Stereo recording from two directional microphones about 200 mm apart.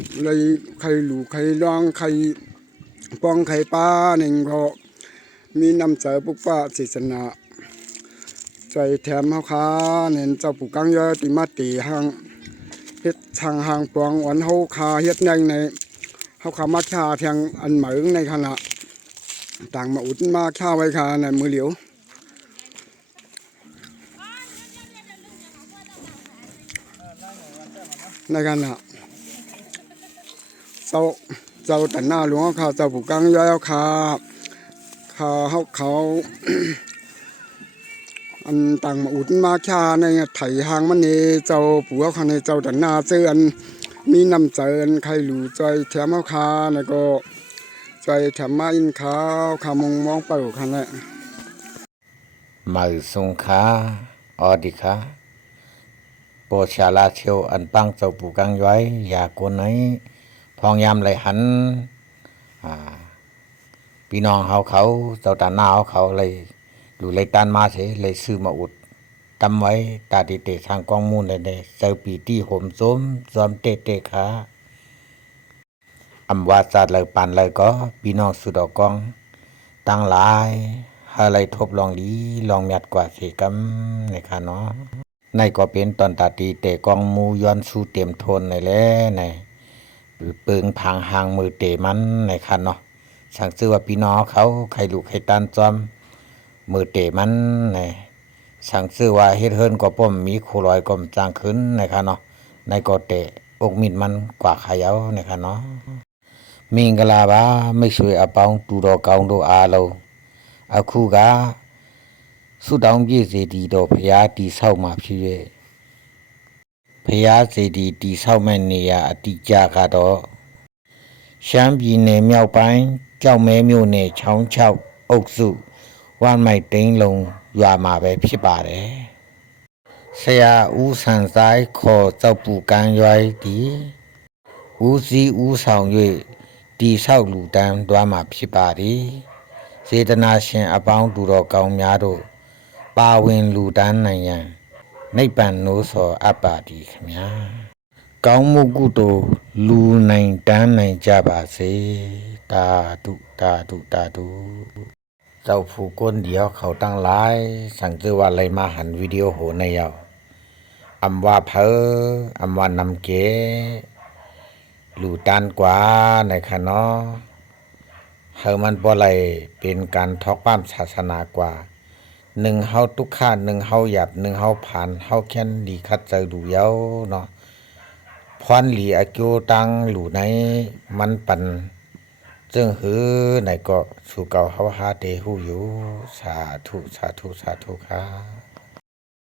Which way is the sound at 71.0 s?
30° right (ahead or behind).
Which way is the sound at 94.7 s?
35° right (ahead or behind).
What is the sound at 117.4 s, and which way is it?
Speech, 45° right (ahead or behind).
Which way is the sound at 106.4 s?
40° right (ahead or behind).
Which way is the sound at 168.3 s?
30° right (ahead or behind).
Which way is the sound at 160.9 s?
30° right (ahead or behind).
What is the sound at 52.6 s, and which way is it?
Speech, 40° right (ahead or behind).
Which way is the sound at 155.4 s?
20° right (ahead or behind).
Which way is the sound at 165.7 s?
30° right (ahead or behind).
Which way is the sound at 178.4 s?
30° right (ahead or behind).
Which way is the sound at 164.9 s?
30° right (ahead or behind).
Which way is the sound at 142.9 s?
50° right (ahead or behind).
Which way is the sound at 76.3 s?
30° right (ahead or behind).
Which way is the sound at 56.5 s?
35° right (ahead or behind).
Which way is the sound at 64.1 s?
40° right (ahead or behind).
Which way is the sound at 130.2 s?
50° right (ahead or behind).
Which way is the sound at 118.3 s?
45° right (ahead or behind).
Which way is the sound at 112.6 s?
40° right (ahead or behind).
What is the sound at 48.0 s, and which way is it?
Speech, centre (ahead or behind).